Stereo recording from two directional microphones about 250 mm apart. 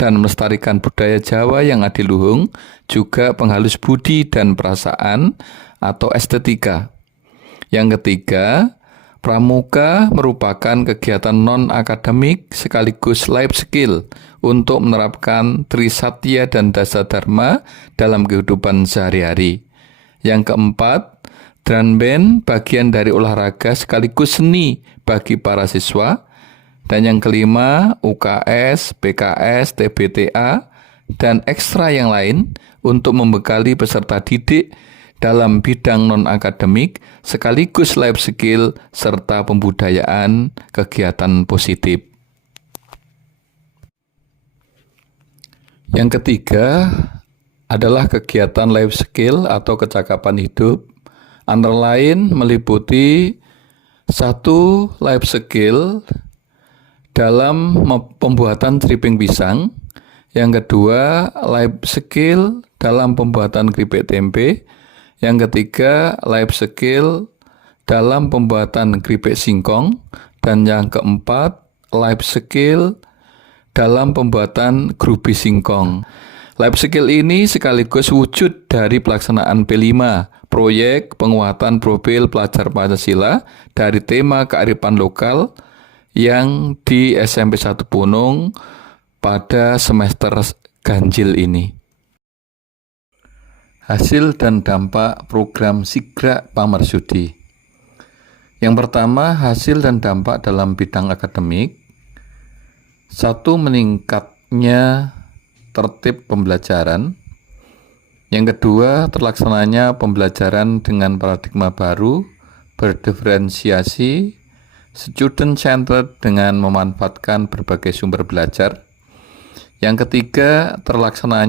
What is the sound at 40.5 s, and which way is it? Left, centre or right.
Speech, right.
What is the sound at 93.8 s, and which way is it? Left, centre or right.
Speech, right.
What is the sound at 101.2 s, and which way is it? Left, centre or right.
Speech, right.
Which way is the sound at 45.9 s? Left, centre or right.
Right.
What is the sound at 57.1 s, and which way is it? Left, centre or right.
Speech, right.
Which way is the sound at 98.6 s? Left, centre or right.
Right.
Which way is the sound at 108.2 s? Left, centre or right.
Right.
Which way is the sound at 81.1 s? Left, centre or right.
Right.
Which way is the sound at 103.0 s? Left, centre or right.
Right.